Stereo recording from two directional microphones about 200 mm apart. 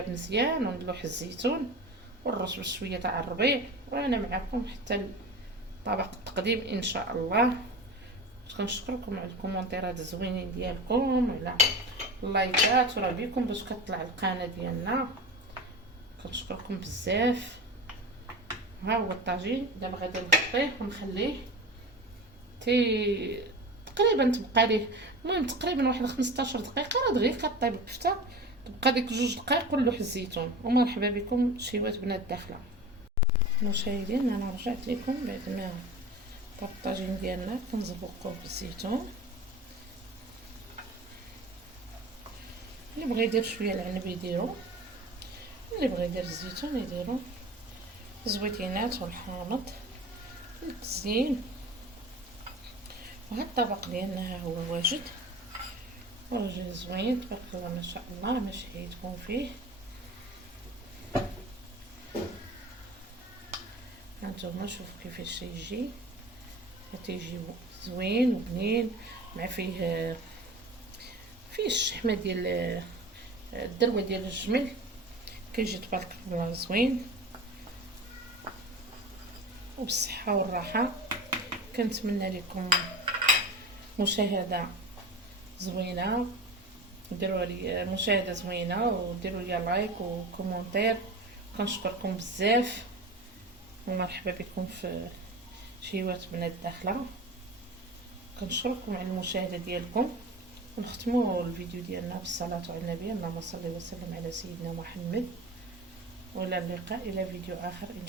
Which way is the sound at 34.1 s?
50° right (ahead or behind).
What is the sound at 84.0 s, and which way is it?
A woman's voice, 55° right (ahead or behind).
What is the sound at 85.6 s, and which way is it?
Speech, 55° right (ahead or behind).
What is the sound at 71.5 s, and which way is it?
Speech, 60° right (ahead or behind).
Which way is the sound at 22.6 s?
60° right (ahead or behind).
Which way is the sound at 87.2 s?
55° right (ahead or behind).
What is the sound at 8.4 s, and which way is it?
Speech, 60° right (ahead or behind).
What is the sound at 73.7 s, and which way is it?
A woman's voice, 60° right (ahead or behind).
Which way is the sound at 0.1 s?
60° right (ahead or behind).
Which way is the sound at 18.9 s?
60° right (ahead or behind).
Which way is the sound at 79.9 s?
55° right (ahead or behind).